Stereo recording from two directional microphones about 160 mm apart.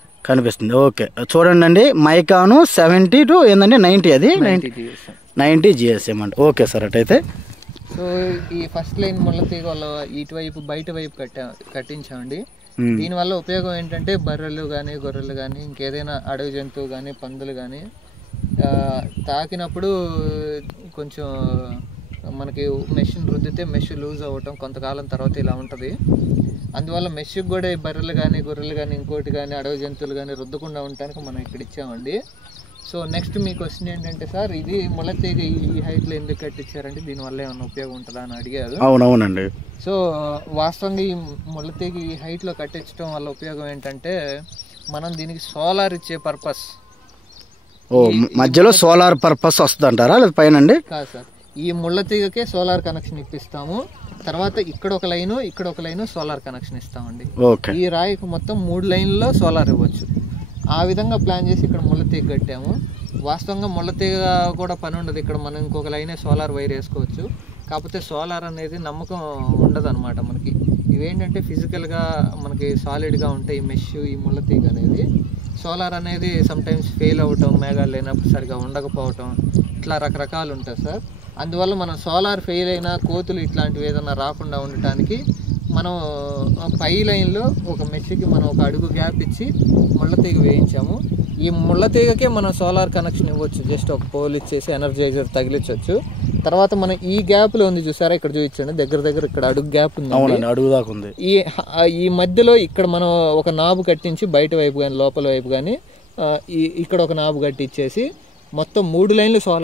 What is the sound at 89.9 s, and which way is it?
Speech, 30° left (ahead or behind).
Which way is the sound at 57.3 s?
5° right (ahead or behind).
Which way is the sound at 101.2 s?
40° left (ahead or behind).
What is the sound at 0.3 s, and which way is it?
Speech, 10° right (ahead or behind).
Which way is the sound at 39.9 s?
5° left (ahead or behind).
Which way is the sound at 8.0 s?
15° left (ahead or behind).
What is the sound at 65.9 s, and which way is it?
Speech, centre (ahead or behind).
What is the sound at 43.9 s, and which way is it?
Speech, 5° left (ahead or behind).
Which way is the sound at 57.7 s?
10° left (ahead or behind).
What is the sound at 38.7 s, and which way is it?
Speech, 10° right (ahead or behind).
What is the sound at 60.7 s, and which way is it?
Speech, 5° left (ahead or behind).